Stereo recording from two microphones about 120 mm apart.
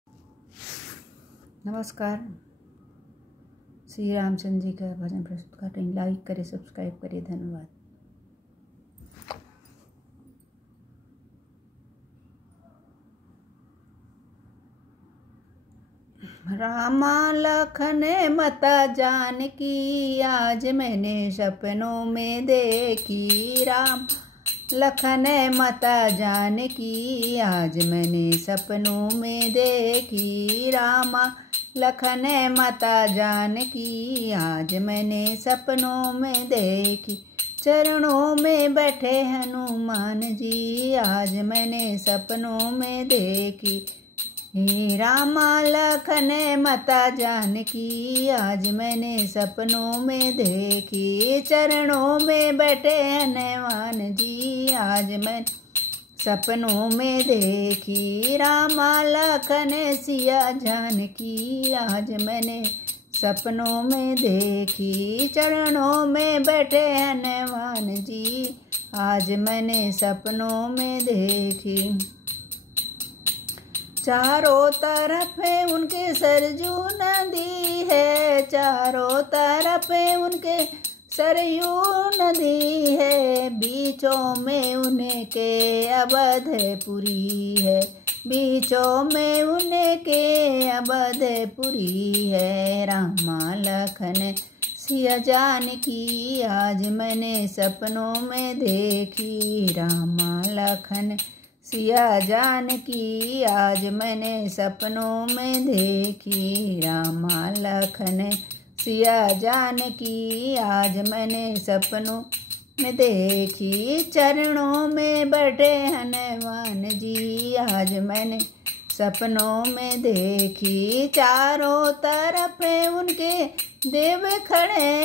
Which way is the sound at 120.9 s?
25° right (ahead or behind).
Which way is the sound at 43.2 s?
25° right (ahead or behind).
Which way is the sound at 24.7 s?
25° right (ahead or behind).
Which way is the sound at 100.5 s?
20° right (ahead or behind).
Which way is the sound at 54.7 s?
25° right (ahead or behind).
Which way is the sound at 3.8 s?
25° right (ahead or behind).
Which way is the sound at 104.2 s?
25° right (ahead or behind).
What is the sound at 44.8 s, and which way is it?
Music, 25° right (ahead or behind).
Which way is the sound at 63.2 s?
25° right (ahead or behind).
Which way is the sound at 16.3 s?
25° right (ahead or behind).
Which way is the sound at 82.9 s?
25° right (ahead or behind).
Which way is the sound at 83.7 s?
25° right (ahead or behind).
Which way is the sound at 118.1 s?
20° right (ahead or behind).